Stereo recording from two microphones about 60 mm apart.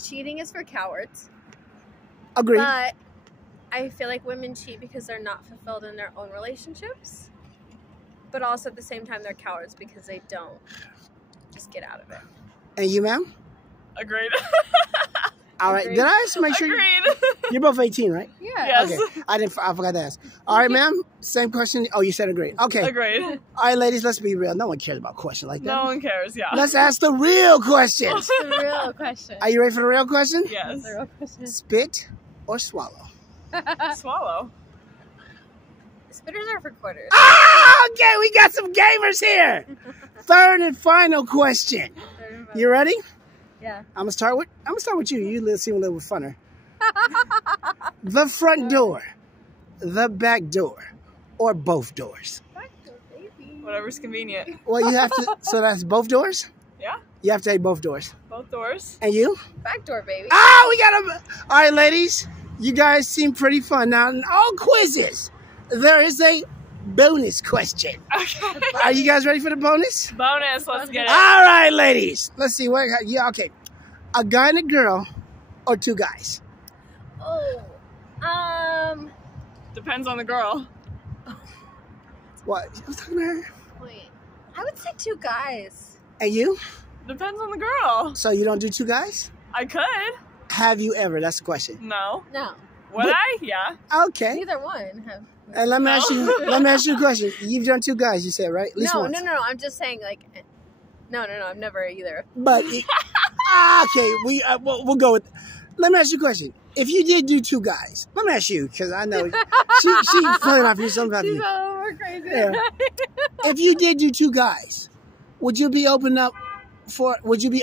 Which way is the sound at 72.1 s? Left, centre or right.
Right.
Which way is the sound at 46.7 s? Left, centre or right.
Centre.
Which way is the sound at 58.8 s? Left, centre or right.
Right.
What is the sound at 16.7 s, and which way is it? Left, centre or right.
A woman's voice, right.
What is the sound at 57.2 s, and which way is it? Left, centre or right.
Speech, right.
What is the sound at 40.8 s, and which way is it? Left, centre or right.
Speech, right.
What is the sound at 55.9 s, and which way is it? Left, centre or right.
Speech, right.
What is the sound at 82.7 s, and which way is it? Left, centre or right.
Speech, right.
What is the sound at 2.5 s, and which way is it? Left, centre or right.
Speech, right.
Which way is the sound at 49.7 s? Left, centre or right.
Right.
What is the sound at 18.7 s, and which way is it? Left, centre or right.
Speech, right.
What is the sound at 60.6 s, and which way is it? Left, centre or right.
Speech, right.